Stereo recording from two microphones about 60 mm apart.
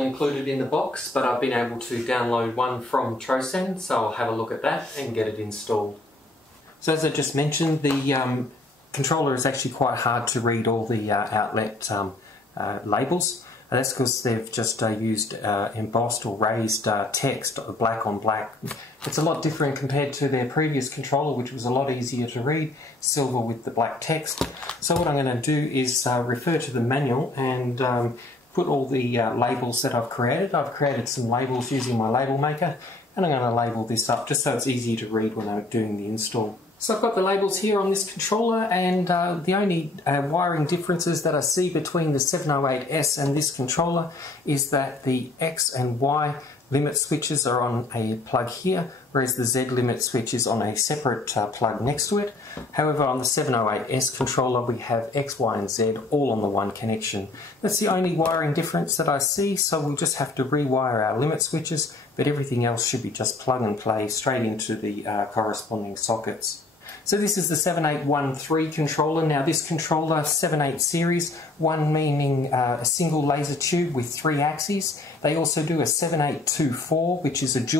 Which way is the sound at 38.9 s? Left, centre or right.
Left.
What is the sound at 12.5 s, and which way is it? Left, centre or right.
Speech, left.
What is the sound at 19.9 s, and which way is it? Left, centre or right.
Speech, left.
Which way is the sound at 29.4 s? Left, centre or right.
Left.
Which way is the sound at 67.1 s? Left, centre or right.
Left.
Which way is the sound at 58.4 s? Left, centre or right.
Left.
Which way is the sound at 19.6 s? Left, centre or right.
Left.